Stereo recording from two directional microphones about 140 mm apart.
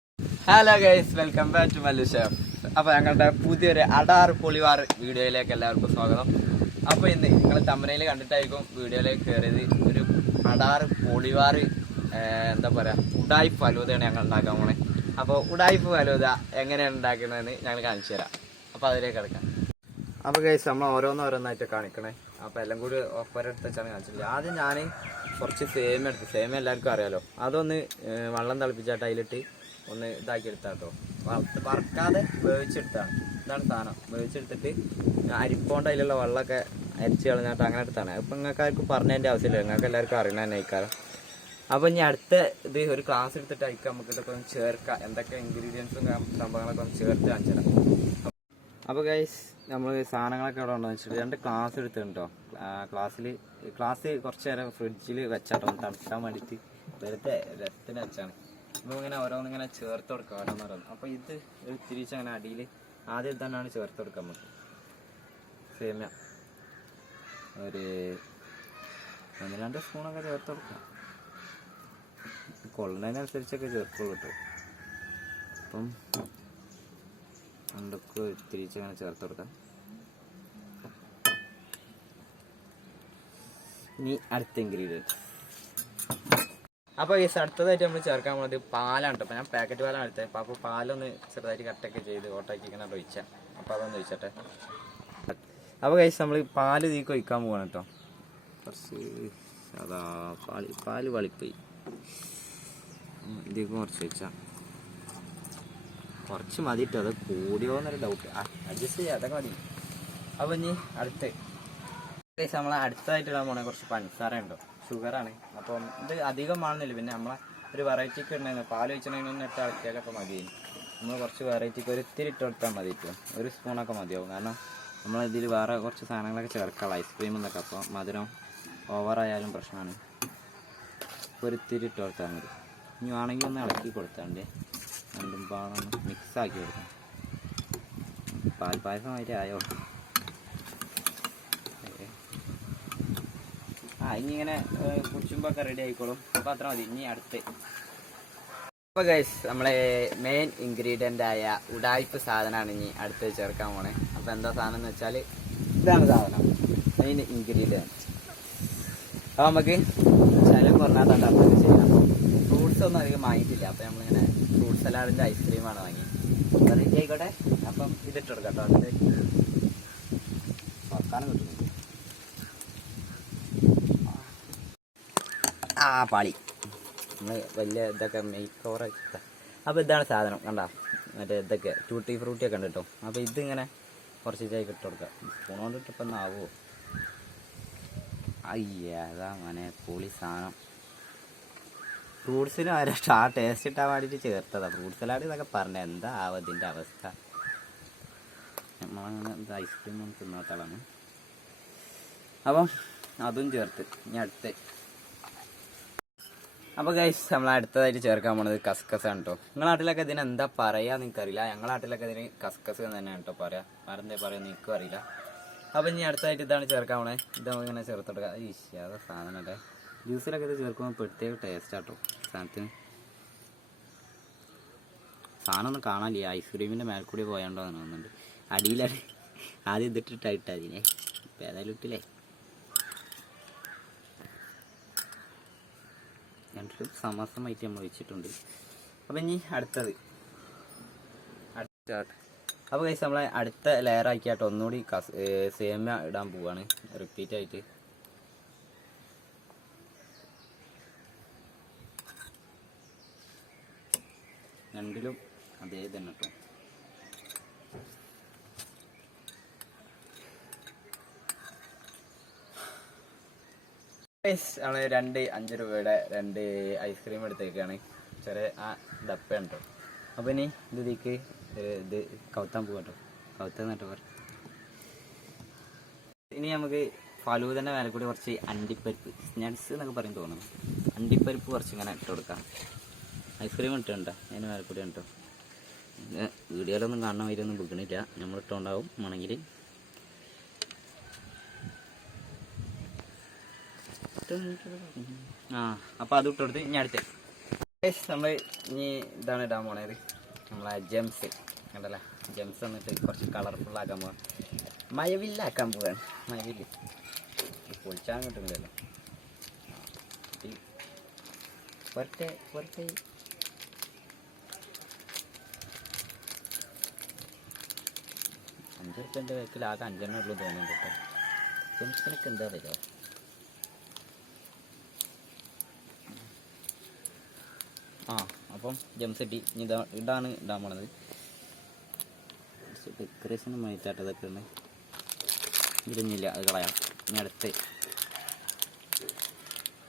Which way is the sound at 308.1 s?
10° left (ahead or behind).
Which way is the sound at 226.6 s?
15° right (ahead or behind).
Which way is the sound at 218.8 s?
10° right (ahead or behind).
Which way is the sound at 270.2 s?
5° left (ahead or behind).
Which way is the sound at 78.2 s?
20° right (ahead or behind).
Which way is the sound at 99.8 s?
Centre (ahead or behind).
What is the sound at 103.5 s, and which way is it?
Speech, 15° right (ahead or behind).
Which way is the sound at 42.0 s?
35° right (ahead or behind).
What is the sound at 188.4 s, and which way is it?
Speech, centre (ahead or behind).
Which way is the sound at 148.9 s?
Centre (ahead or behind).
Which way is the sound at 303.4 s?
5° left (ahead or behind).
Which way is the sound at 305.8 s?
5° left (ahead or behind).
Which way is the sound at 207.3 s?
5° right (ahead or behind).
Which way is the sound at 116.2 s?
5° left (ahead or behind).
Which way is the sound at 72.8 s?
20° right (ahead or behind).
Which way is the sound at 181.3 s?
15° left (ahead or behind).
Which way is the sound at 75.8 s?
20° right (ahead or behind).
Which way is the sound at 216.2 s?
30° right (ahead or behind).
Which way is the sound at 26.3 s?
10° right (ahead or behind).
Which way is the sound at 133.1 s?
10° right (ahead or behind).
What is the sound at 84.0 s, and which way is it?
Speech, 20° right (ahead or behind).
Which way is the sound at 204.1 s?
5° left (ahead or behind).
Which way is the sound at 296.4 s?
25° right (ahead or behind).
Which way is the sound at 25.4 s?
30° right (ahead or behind).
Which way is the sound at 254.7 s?
Centre (ahead or behind).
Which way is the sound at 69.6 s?
10° right (ahead or behind).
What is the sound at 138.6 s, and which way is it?
Speech, 10° right (ahead or behind).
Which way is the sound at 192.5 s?
5° left (ahead or behind).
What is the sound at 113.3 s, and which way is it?
Speech, 5° left (ahead or behind).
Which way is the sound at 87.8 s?
20° right (ahead or behind).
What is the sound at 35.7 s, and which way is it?
Speech, 5° right (ahead or behind).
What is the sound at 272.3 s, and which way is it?
Speech, 10° right (ahead or behind).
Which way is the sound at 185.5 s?
10° left (ahead or behind).